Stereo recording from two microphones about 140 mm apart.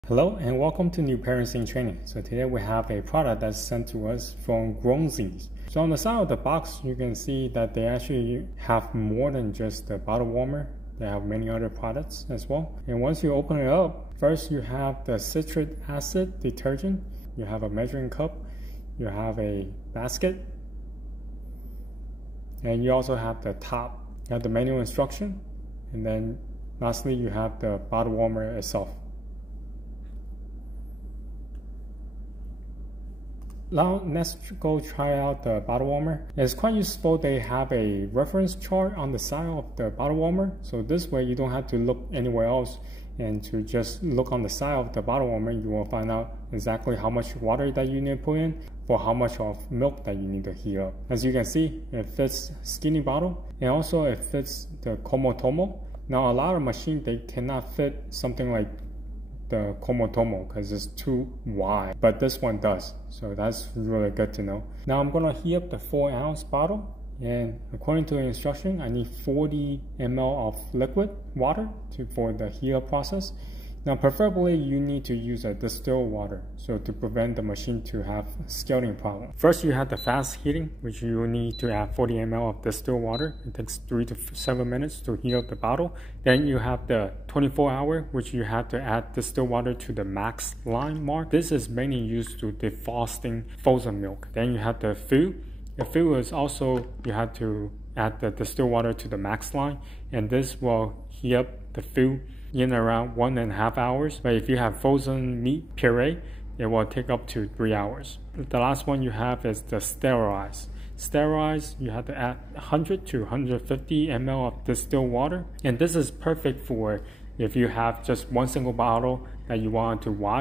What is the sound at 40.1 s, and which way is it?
A man's voice, 20° right (ahead or behind).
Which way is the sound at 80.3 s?
Centre (ahead or behind).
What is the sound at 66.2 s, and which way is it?
A man's voice, 25° right (ahead or behind).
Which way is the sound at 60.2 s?
20° right (ahead or behind).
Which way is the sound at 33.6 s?
20° right (ahead or behind).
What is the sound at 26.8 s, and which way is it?
Speech, 20° right (ahead or behind).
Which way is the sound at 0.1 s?
15° right (ahead or behind).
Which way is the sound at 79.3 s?
Centre (ahead or behind).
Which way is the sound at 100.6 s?
Centre (ahead or behind).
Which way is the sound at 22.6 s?
20° right (ahead or behind).